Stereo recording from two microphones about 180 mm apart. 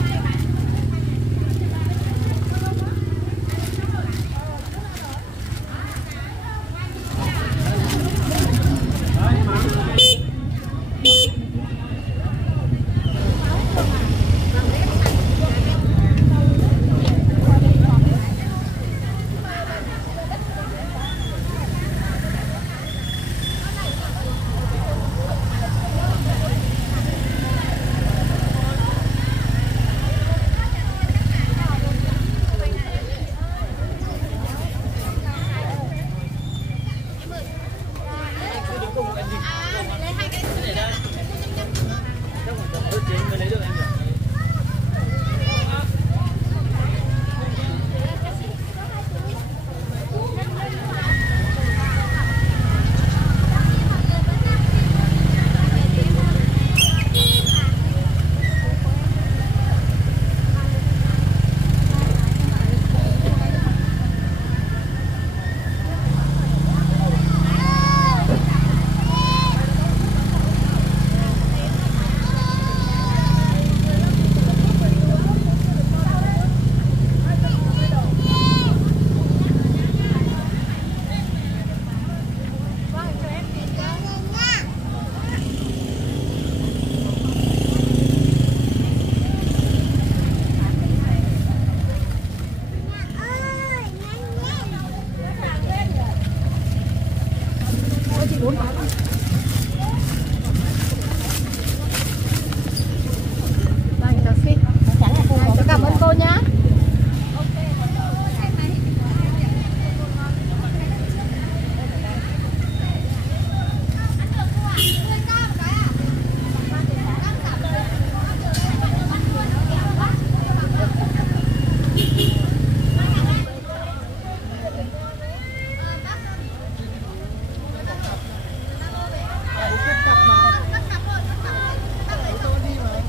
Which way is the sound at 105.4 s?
15° left (ahead or behind).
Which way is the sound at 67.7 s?
30° left (ahead or behind).